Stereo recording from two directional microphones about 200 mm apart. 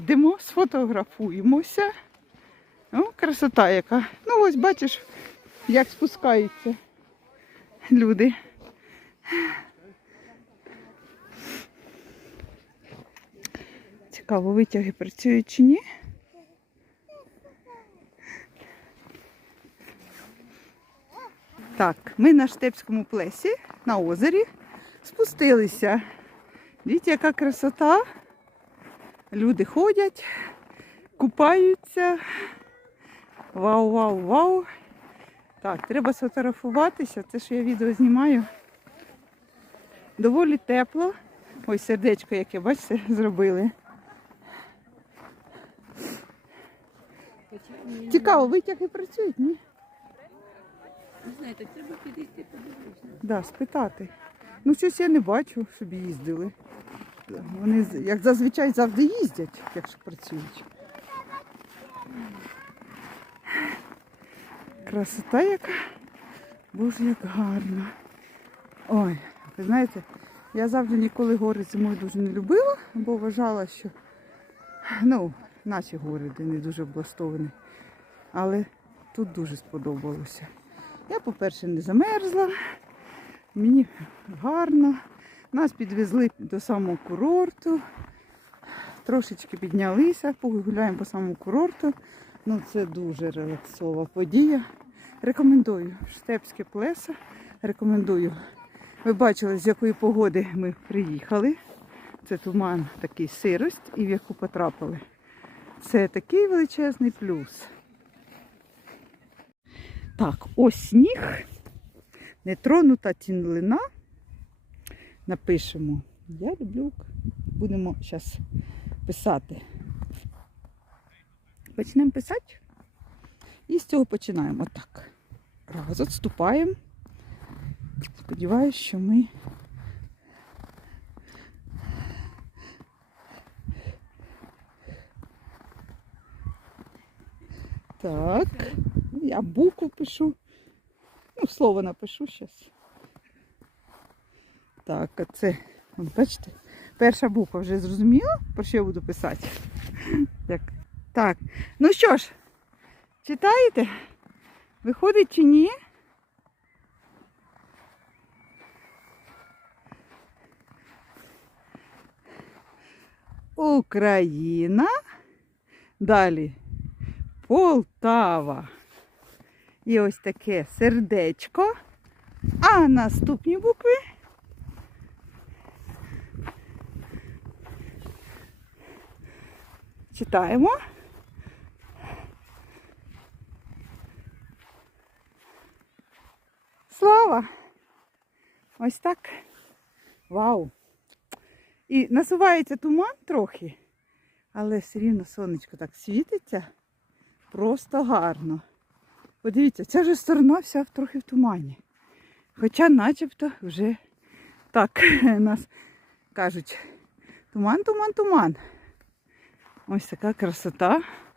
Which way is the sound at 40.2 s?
5° left (ahead or behind).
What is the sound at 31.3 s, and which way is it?
Speech, centre (ahead or behind).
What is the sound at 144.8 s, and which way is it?
Speech, 25° right (ahead or behind).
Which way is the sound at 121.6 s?
15° right (ahead or behind).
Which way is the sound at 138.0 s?
25° right (ahead or behind).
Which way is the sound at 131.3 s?
20° right (ahead or behind).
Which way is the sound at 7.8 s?
Centre (ahead or behind).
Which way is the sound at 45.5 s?
15° right (ahead or behind).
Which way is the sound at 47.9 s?
15° right (ahead or behind).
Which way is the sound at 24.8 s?
15° right (ahead or behind).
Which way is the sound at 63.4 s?
10° right (ahead or behind).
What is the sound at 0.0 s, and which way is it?
Speech, 5° right (ahead or behind).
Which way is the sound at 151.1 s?
Centre (ahead or behind).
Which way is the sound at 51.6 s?
50° right (ahead or behind).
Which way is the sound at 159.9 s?
5° left (ahead or behind).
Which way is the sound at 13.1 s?
5° left (ahead or behind).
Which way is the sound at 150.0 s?
10° left (ahead or behind).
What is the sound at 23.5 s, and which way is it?
Speech, centre (ahead or behind).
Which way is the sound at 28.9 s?
10° left (ahead or behind).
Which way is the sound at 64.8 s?
10° right (ahead or behind).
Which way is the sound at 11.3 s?
10° right (ahead or behind).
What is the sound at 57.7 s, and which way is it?
Speech, 10° right (ahead or behind).